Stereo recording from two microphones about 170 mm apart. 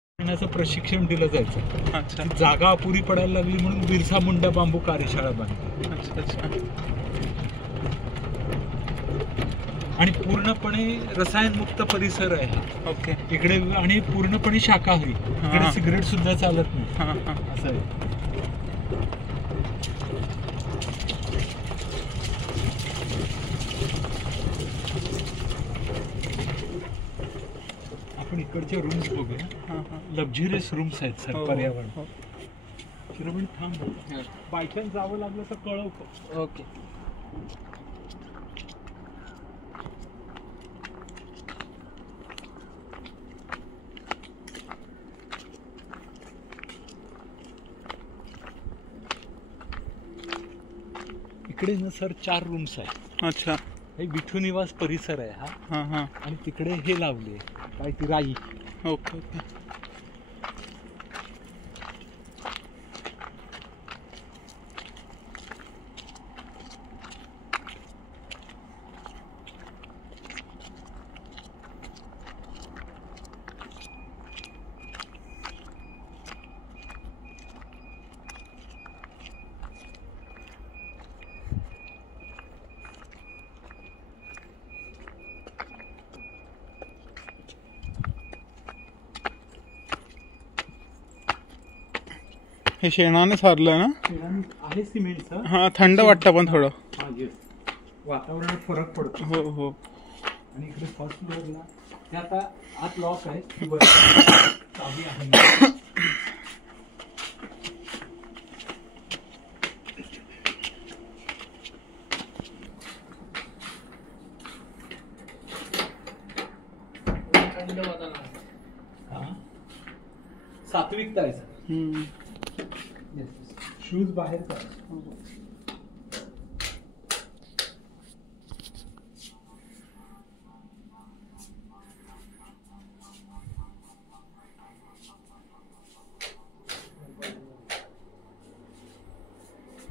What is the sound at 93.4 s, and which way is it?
A man's voice, 30° left (ahead or behind).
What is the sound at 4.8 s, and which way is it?
Speech, 35° left (ahead or behind).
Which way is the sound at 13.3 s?
55° left (ahead or behind).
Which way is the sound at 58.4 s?
20° left (ahead or behind).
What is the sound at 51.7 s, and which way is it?
Speech, 90° left.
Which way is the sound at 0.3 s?
60° left (ahead or behind).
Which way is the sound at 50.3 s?
10° left (ahead or behind).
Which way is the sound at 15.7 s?
75° left (ahead or behind).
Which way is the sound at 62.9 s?
20° left (ahead or behind).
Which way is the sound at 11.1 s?
5° left (ahead or behind).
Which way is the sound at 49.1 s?
5° left (ahead or behind).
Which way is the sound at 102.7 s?
25° left (ahead or behind).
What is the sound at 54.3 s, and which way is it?
Speech, 45° left (ahead or behind).